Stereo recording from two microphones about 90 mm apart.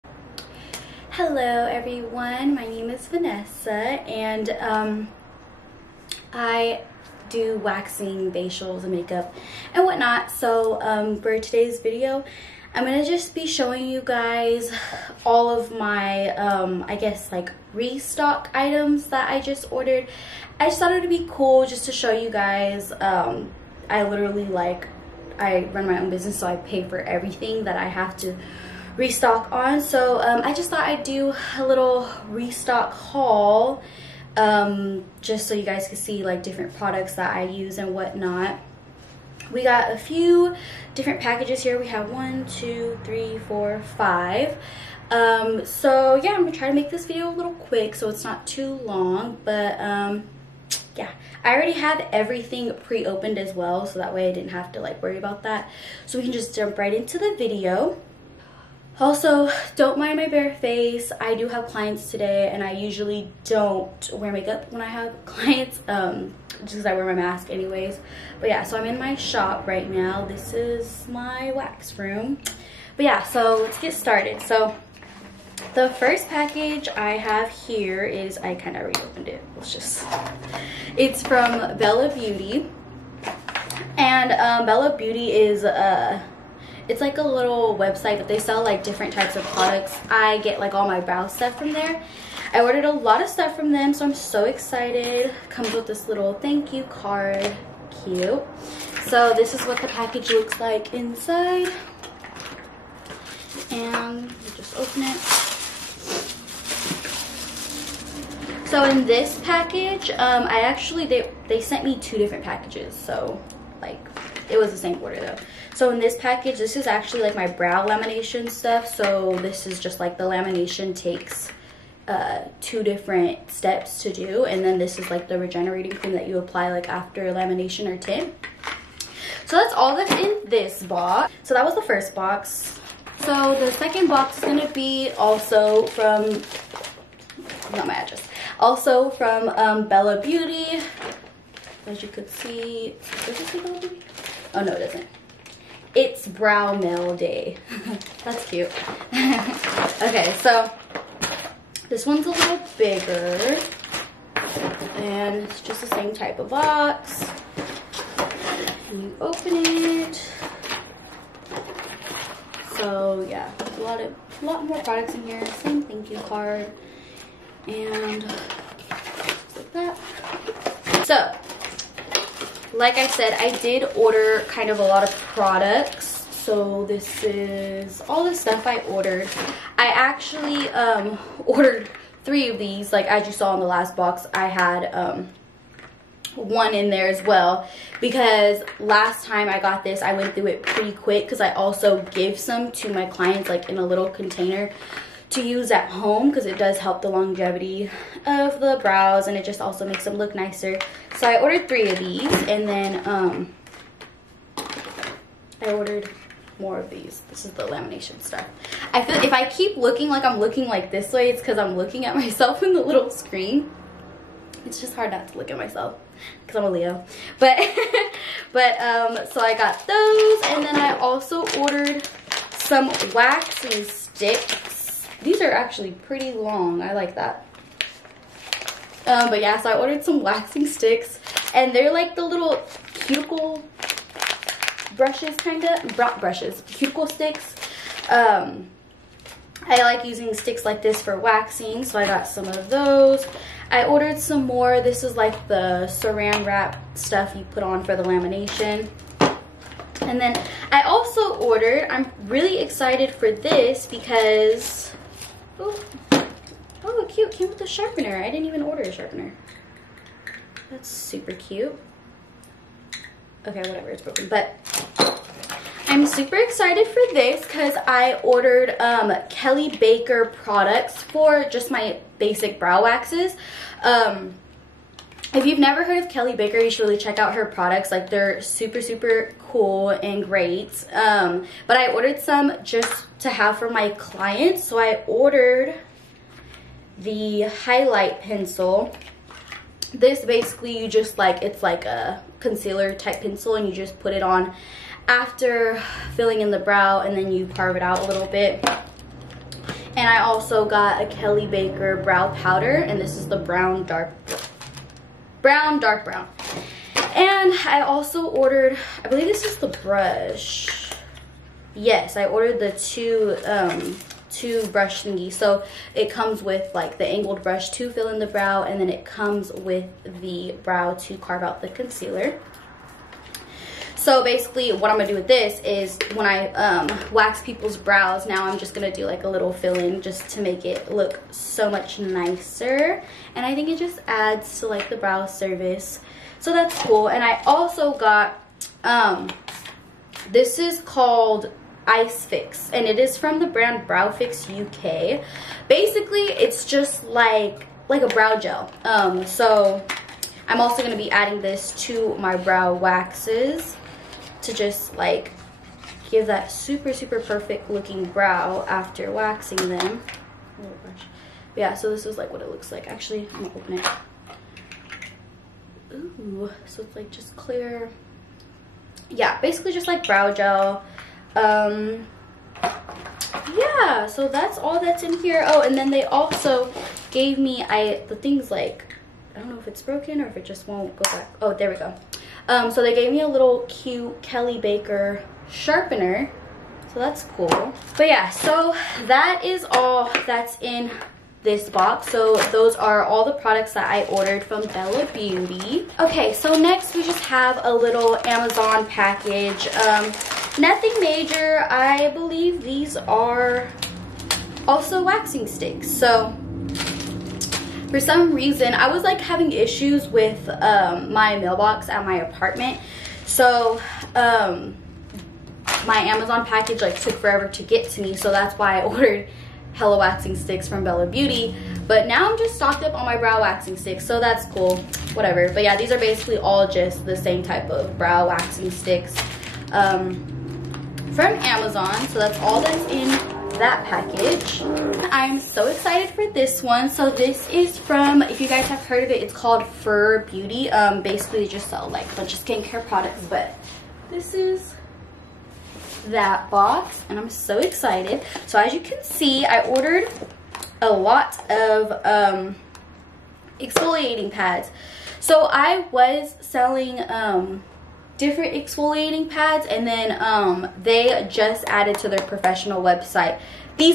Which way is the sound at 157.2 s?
15° right (ahead or behind).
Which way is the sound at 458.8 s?
10° right (ahead or behind).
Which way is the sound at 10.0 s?
15° right (ahead or behind).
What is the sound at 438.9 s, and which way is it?
A woman's voice, 5° right (ahead or behind).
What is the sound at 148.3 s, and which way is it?
Speech, 5° left (ahead or behind).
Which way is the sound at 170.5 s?
15° right (ahead or behind).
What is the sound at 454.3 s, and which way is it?
A woman's voice, 5° right (ahead or behind).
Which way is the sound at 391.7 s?
15° left (ahead or behind).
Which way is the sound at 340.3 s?
5° left (ahead or behind).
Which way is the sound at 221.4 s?
10° left (ahead or behind).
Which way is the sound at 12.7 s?
5° right (ahead or behind).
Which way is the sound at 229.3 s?
10° left (ahead or behind).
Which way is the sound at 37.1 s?
5° left (ahead or behind).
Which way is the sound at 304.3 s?
15° right (ahead or behind).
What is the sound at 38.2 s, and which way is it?
A woman's voice, 15° right (ahead or behind).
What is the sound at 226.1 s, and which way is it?
A woman's voice, 5° left (ahead or behind).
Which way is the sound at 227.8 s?
10° right (ahead or behind).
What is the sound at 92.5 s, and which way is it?
Speech, centre (ahead or behind).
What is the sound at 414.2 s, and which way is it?
A woman's voice, 20° left (ahead or behind).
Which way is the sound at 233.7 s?
5° left (ahead or behind).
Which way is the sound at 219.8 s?
5° right (ahead or behind).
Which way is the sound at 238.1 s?
5° left (ahead or behind).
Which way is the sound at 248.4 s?
15° right (ahead or behind).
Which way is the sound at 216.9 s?
15° right (ahead or behind).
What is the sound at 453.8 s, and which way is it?
A woman's voice, 15° right (ahead or behind).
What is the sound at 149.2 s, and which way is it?
A woman's voice, 15° right (ahead or behind).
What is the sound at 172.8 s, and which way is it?
Speech, 15° right (ahead or behind).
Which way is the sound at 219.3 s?
15° left (ahead or behind).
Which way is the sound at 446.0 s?
15° right (ahead or behind).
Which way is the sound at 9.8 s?
5° right (ahead or behind).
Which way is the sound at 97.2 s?
10° right (ahead or behind).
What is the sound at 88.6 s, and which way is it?
Speech, 15° right (ahead or behind).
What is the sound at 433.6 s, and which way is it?
A woman's voice, 5° left (ahead or behind).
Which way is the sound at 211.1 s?
15° left (ahead or behind).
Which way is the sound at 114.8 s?
5° right (ahead or behind).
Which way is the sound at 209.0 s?
15° left (ahead or behind).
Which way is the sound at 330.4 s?
5° left (ahead or behind).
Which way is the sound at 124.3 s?
5° left (ahead or behind).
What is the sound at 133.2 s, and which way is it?
A woman's voice, 20° left (ahead or behind).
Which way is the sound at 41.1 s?
Centre (ahead or behind).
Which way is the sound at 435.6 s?
10° right (ahead or behind).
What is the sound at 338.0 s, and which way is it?
Speech, 5° right (ahead or behind).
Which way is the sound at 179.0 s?
15° right (ahead or behind).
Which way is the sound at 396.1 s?
15° left (ahead or behind).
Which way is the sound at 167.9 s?
20° right (ahead or behind).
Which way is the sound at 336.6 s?
15° right (ahead or behind).